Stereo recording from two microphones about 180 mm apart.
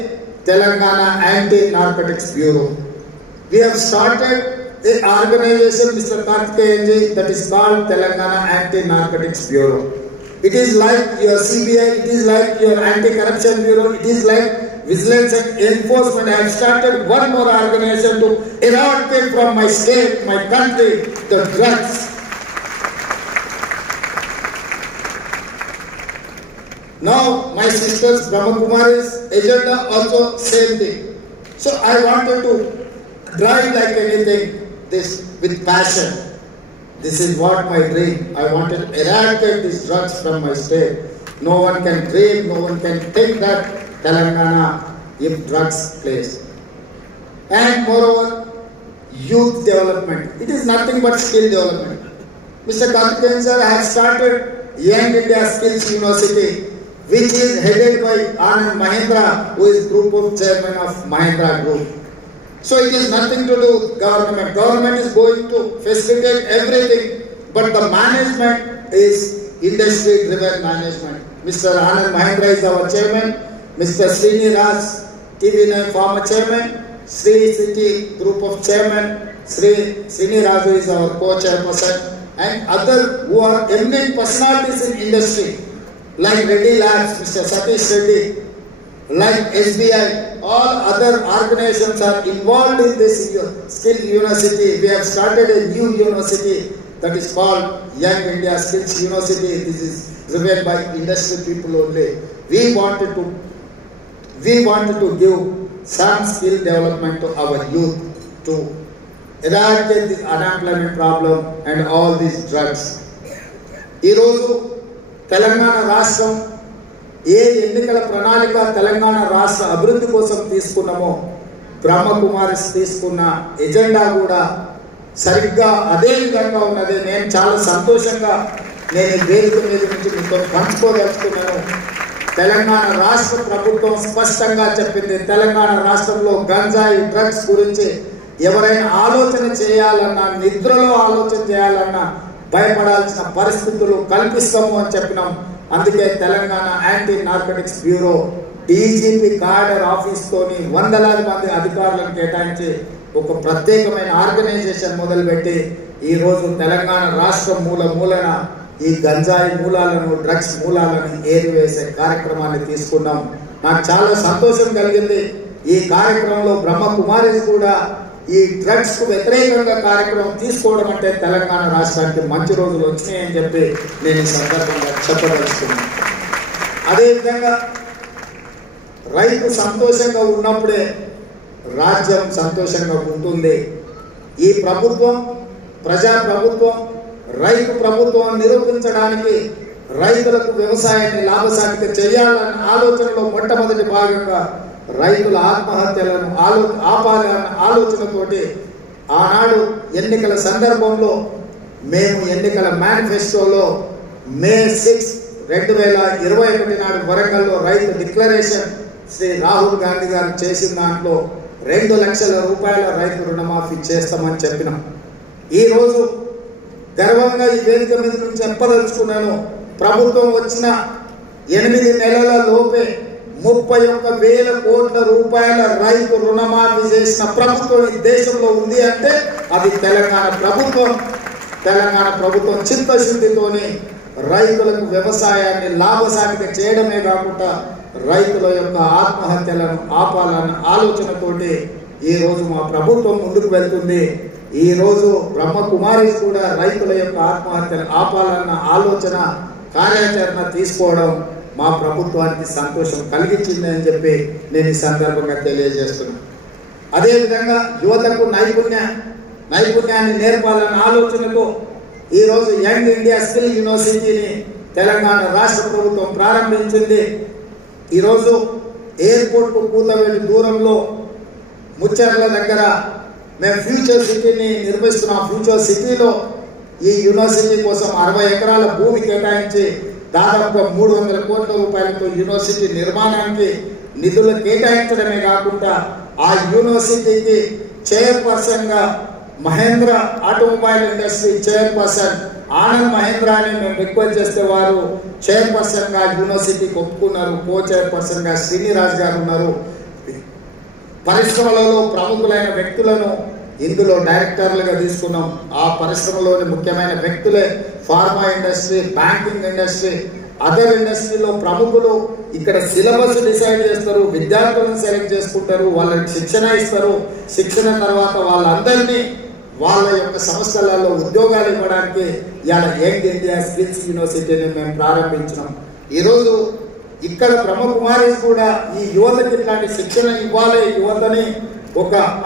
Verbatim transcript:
Telangana Anti-Narcotics Bureau. We have started an organization, Mister Karthikeyanji, that is called Telangana Anti-Narcotics Bureau. It is like your C B I, it is like your Anti-Corruption Bureau, it is like Vigilance and Enforcement. I have started one more organization to eradicate from my state, my country, the drugs. Now, my sisters, Brahmakumari's agenda also same thing. So I wanted to drive like anything, this with passion. This is what my dream. I wanted to eradicate these drugs from my state. No one can crave, no one can take that Telangana if drugs place. And moreover, youth development. It is nothing but skill development. Mister Karthikeyan sir has started Young India Skills University, which is headed by Anand Mahendra, who is group of chairman of Mahindra Group. So it is nothing to do with government. Government is going to facilitate everything, but the management is industry-driven management. Mister Anand Mahendra is our chairman. Mister Srini Raj, T V nine former chairman. Sri City group of chairman. Sri Srini Raju is our co-chairperson. And other who are eminent personalities in industry, like Reddy Labs, Mister Satish Reddy, like S B I, all other organizations are involved in this skill university. We have started a new university that is called Young India Skills University. This is driven by industry people only. We wanted to, we wanted to give some skill development to our youth to eradicate this unemployment problem and all these drugs. Iroju Telangana Rashtam ఏ ఎన్నికల ప్రణాళిక తెలంగాణ రాష్ట్ర అభివృద్ధి కోసం తీసుకున్నామో బ్రహ్మకుమారిస్ తీసుకున్న agenda కూడా సరిగ్గా అదే విధంగా ఉన్నది. నేను చాలా సంతోషంగా నేను ఈ వేదిక మీద నుంచి మీతో పంచుకోదలుచుకున్నాను. తెలంగాణ రాష్ట్ర ప్రభుత్వం స్పష్టంగా చెప్పింది, తెలంగాణ రాష్ట్రంలో గంజాయి డ్రగ్స్ గురించి ఎవరైనా ఆలోచన చేయాలన్నా, నిద్రలో ఆలోచన చేయాలన్నా భయపడాల్సిన పరిస్థితులు కల్పిస్తాము అని చెప్పినాం. అందుకే Telangana anti narcotics bureau DGP కార్డర్ office తోని వందలాది మంది అధికారులను కేటాయించి ఒక ప్రత్యేకమైన ఆర్గనైజేషన్ మొదలుపెట్టి ఈ రోజు తెలంగాణ రాష్ట్రం మూల మూలన ఈ గంజాయి మూలాలను, డ్రగ్స్ మూలాలను ఏరివేసే కార్యక్రమాన్ని తీసుకున్నాం. నాకు చాలా సంతోషం కలిగింది. ఈ కార్యక్రమంలో బ్రహ్మకుమారిస్ కూడా ఈ డ్రగ్స్ కు వ్యతిరేకంగా కార్యక్రమం తీసుకోవడం అంటే తెలంగాణ రాష్ట్రానికి మంచి రోజులు వచ్చినాయని చెప్పి నేను ఈ సందర్భంగా చెప్పదలుచుకున్నాను. అదేవిధంగా రైతు సంతోషంగా ఉన్నప్పుడే రాజ్యం సంతోషంగా ఉంటుంది. ఈ ప్రభుత్వం ప్రజా ప్రభుత్వం, రైతు ప్రభుత్వం నిరూపించడానికి రైతులకు వ్యవసాయాన్ని లాభసాటిగా చేయాలన్న ఆలోచనలో మొట్టమొదటి భాగంగా రైతుల ఆత్మహత్యలను ఆలో ఆపాలన్న ఆలోచనతోటి ఆనాడు ఎన్నికల సందర్భంలో మేము ఎన్నికల మేనిఫెస్టోలో మే సిక్స్ రెండు వేల ఇరవై ఒకటి నాడు వరంగల్లో రైతు డిక్లరేషన్ శ్రీ రాహుల్ గాంధీ గారు చేసిన దాంట్లో రెండు లక్షల రూపాయల రైతు రుణమాఫీ చేస్తామని చెప్పినాం. ఈరోజు గర్వంగా ఈ వేదిక మీద నుంచి చెప్పదలుచుకున్నాను, ప్రభుత్వం వచ్చిన ఎనిమిది నెలల లోపే ముప్పై ఒక్క వేల కోట్ల రూపాయల రైతు రుణమాఫీ చేసిన ప్రభుత్వం ఈ దేశంలో ఉంది అంటే అది తెలంగాణ ప్రభుత్వం. తెలంగాణ ప్రభుత్వం చిత్తశుద్ధితోని రైతులకు వ్యవసాయాన్ని లాభసాటిగా చేయడమే కాకుండా రైతుల యొక్క ఆత్మహత్యలను ఆపాలన్న ఆలోచనతోటి ఈరోజు మా ప్రభుత్వం ముందుకు వెళ్తుంది. ఈరోజు బ్రహ్మకుమారి కూడా రైతుల యొక్క ఆత్మహత్యలు ఆపాలన్న ఆలోచన కార్యాచరణ తీసుకోవడం మా ప్రభుత్వానికి సంతోషం కలిగించింది అని చెప్పి నేను ఈ సందర్భంగా తెలియజేస్తున్నాను. అదేవిధంగా యువతకు నైపుణ్య నైపుణ్యాన్ని నేర్పాలన్న ఆలోచనతో ఈరోజు యంగ్ ఇండియా స్కిల్ యూనివర్సిటీని తెలంగాణ రాష్ట్ర ప్రభుత్వం ప్రారంభించింది. ఈరోజు ఎయిర్పోర్ట్కు కూతవేటి దూరంలో ముచ్చర్ల దగ్గర మేము ఫ్యూచర్ సిటీని నిర్మిస్తున్నాం. ఫ్యూచర్ సిటీలో ఈ యూనివర్సిటీ కోసం అరవై ఎకరాల భూమి కేటాయించి దాదాపుగా మూడు వందల కోట్ల రూపాయలతో యూనివర్సిటీ నిర్మాణానికి నిధులు కేటాయించడమే కాకుండా ఆ యూనివర్సిటీకి చైర్పర్సన్గా Mahindra automobile industry chairperson Anand మహేంద్రాని మేము రిక్వెస్ట్ చేస్తే వారు చైర్పర్సన్గా యూనివర్సిటీకి ఒప్పుకున్నారు. కో చైర్పర్సన్గా శ్రీనిరాజ్ గారు ఉన్నారు. పరిశ్రమలలో ప్రముఖులైన వ్యక్తులను ఇందులో డైరెక్టర్లుగా తీసుకున్నాం. ఆ పరిశ్రమలోని ముఖ్యమైన వ్యక్తులే pharma industry, banking industry, other ఇండస్ట్రీలో ప్రముఖులు ఇక్కడ సిలబస్ డిసైడ్ చేస్తారు, విద్యార్థులను సెలెక్ట్ చేసుకుంటారు, వాళ్ళకి శిక్షణ ఇస్తారు. శిక్షణ తర్వాత వాళ్ళందరినీ వాళ్ళ యొక్క సంస్థలలో ఉద్యోగాలు ఇవ్వడానికి ఇలా యంగ్ ఇండియా స్కిల్స్ యూనివర్సిటీని మేము ప్రారంభించినాం. ఈరోజు ఇక్కడ బ్రహ్మకుమారి కూడా ఈ యువతకి ఇట్లాంటి శిక్షణ ఇవ్వాలి, యువతని ఒక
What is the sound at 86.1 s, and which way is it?
A man's voice, 40° left (ahead or behind).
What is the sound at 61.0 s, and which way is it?
A man's voice, 45° left (ahead or behind).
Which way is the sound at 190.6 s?
40° left (ahead or behind).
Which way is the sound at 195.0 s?
40° left (ahead or behind).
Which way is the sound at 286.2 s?
40° left (ahead or behind).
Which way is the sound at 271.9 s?
40° left (ahead or behind).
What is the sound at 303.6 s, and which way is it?
A man's voice, 40° left (ahead or behind).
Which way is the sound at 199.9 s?
40° left (ahead or behind).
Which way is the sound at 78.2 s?
40° left (ahead or behind).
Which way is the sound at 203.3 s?
55° left (ahead or behind).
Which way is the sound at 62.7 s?
45° left (ahead or behind).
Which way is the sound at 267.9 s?
40° left (ahead or behind).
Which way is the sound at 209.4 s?
40° left (ahead or behind).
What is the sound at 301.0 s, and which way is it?
A man's voice, 45° left (ahead or behind).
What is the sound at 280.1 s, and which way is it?
A man's voice, 40° left (ahead or behind).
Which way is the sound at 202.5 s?
40° left (ahead or behind).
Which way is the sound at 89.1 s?
40° left (ahead or behind).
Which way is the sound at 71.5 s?
40° left (ahead or behind).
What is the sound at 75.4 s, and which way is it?
A man's voice, 45° left (ahead or behind).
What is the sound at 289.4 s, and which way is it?
A man's voice, 40° left (ahead or behind).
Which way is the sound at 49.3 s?
45° left (ahead or behind).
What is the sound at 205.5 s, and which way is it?
A man's voice, 40° left (ahead or behind).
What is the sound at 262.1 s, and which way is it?
A man's voice, 40° left (ahead or behind).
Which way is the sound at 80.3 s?
40° left (ahead or behind).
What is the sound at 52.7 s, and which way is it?
A man's voice, 40° left (ahead or behind).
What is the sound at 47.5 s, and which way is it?
Speech, 45° left (ahead or behind).